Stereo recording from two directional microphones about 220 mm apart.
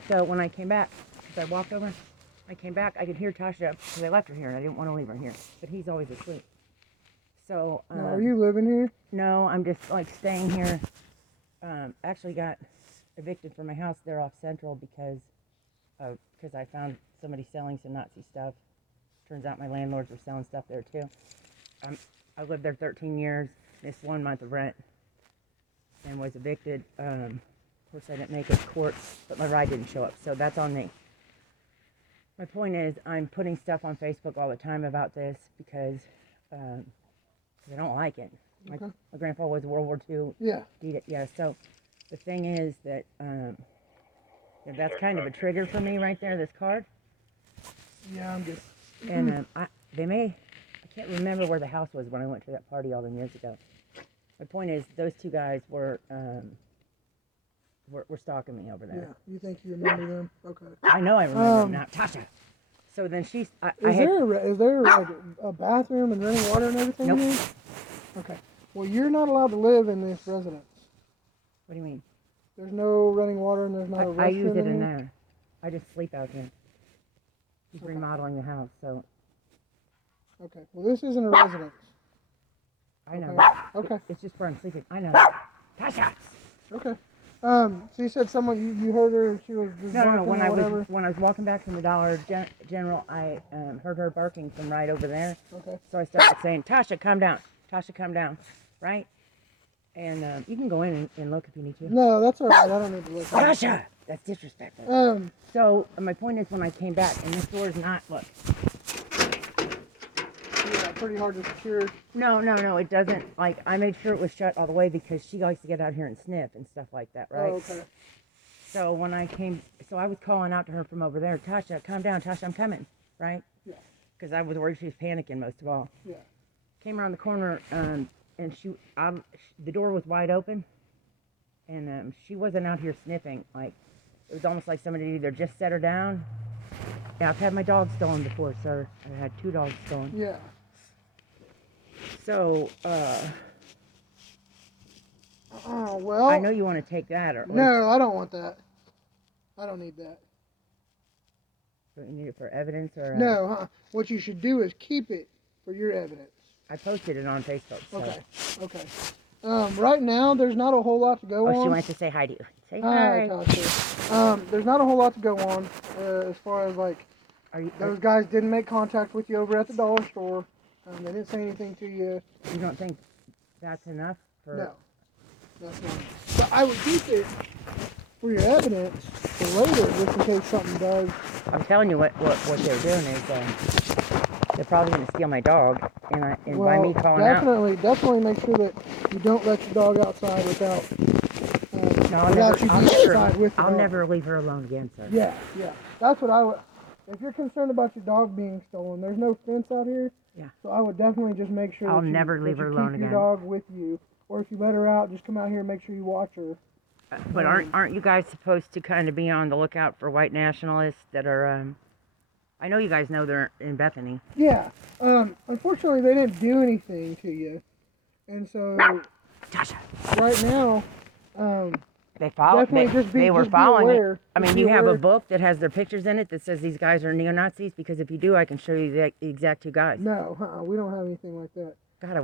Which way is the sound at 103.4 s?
50° right (ahead or behind).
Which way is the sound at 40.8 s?
50° right (ahead or behind).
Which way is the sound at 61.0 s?
50° right (ahead or behind).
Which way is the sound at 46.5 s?
50° right (ahead or behind).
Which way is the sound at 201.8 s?
90° right.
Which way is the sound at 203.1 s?
30° right (ahead or behind).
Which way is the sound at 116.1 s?
50° right (ahead or behind).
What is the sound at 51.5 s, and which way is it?
Speech, 50° right (ahead or behind).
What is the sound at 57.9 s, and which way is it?
Speech, 45° right (ahead or behind).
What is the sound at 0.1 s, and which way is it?
Speech, 60° right (ahead or behind).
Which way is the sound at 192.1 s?
35° right (ahead or behind).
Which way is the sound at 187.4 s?
20° right (ahead or behind).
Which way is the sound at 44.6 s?
50° right (ahead or behind).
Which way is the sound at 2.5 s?
55° right (ahead or behind).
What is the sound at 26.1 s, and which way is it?
Speech, 50° right (ahead or behind).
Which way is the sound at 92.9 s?
50° right (ahead or behind).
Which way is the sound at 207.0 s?
75° right (ahead or behind).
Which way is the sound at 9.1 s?
50° right (ahead or behind).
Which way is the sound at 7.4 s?
50° right (ahead or behind).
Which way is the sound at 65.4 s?
30° right (ahead or behind).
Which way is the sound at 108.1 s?
35° right (ahead or behind).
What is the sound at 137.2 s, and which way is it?
Speech, 55° right (ahead or behind).